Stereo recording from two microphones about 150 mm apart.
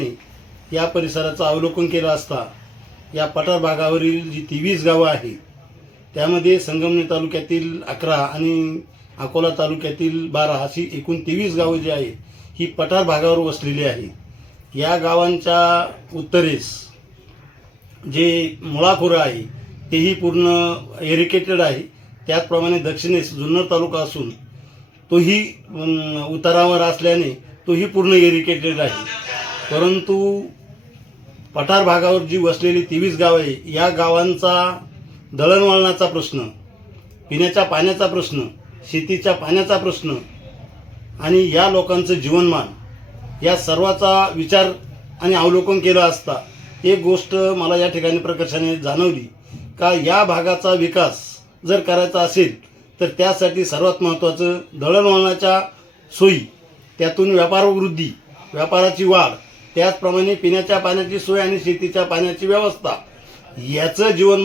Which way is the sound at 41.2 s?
10° right (ahead or behind).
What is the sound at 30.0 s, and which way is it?
A man's voice, 15° right (ahead or behind).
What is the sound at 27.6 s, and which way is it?
A man's voice, 15° right (ahead or behind).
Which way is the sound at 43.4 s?
15° right (ahead or behind).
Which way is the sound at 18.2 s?
15° right (ahead or behind).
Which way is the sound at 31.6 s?
15° right (ahead or behind).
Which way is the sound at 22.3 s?
10° right (ahead or behind).